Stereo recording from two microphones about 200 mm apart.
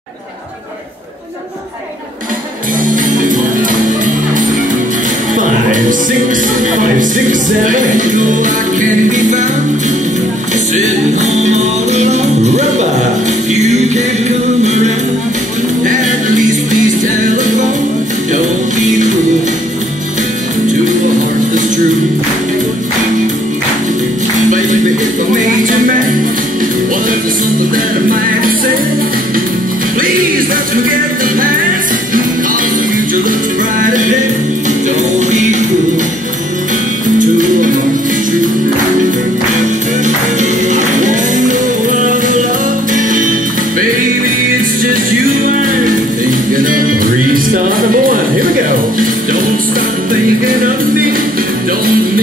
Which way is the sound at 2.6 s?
40° right (ahead or behind).